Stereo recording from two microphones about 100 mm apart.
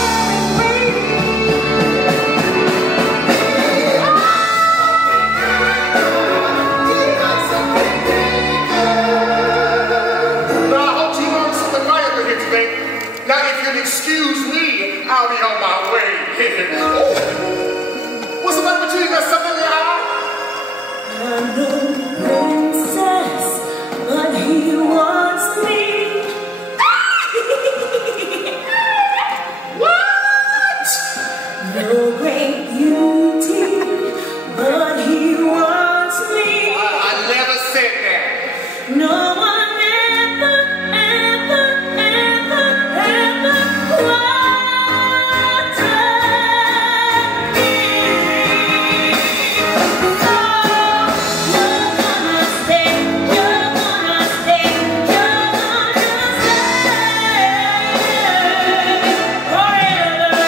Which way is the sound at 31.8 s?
15° right (ahead or behind).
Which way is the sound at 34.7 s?
15° right (ahead or behind).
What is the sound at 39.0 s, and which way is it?
Singing, 15° right (ahead or behind).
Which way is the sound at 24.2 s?
20° right (ahead or behind).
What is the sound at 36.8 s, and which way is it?
Opera, 5° right (ahead or behind).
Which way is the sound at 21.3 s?
Centre (ahead or behind).